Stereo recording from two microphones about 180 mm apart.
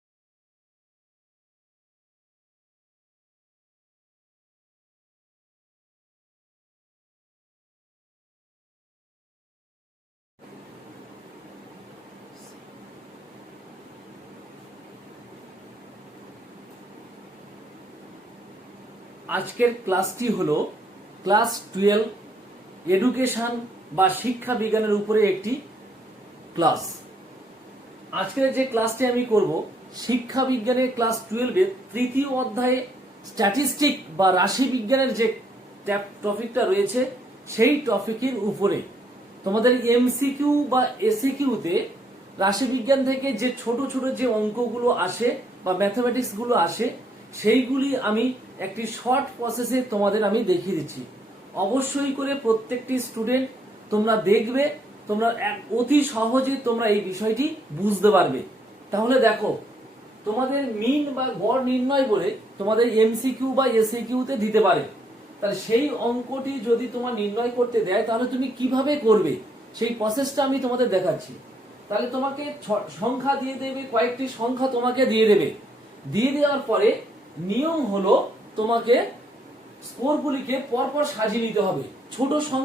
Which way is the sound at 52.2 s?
10° right (ahead or behind).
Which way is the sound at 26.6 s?
20° right (ahead or behind).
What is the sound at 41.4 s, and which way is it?
Speech, 20° right (ahead or behind).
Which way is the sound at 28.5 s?
15° right (ahead or behind).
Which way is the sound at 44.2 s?
5° right (ahead or behind).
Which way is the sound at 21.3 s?
20° right (ahead or behind).